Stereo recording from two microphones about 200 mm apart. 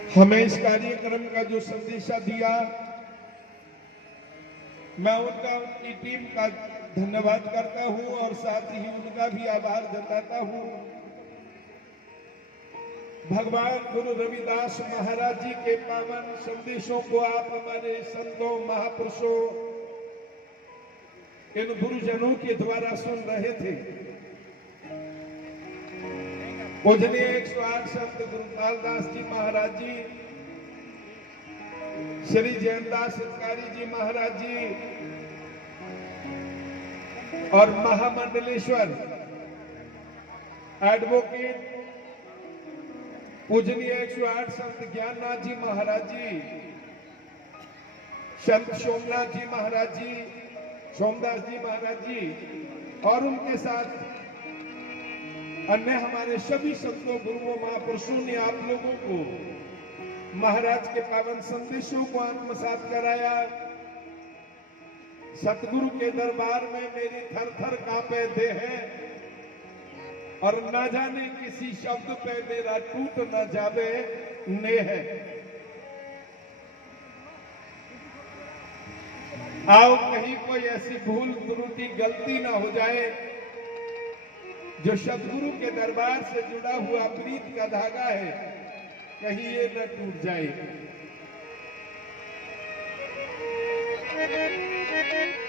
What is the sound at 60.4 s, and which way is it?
A man's voice, 45° left (ahead or behind).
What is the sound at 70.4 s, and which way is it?
A man's voice, 40° left (ahead or behind).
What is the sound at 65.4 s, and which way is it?
A man's voice, 45° left (ahead or behind).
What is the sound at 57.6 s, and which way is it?
A man's voice, 45° left (ahead or behind).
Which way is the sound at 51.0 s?
45° left (ahead or behind).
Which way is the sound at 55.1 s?
40° left (ahead or behind).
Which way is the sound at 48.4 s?
45° left (ahead or behind).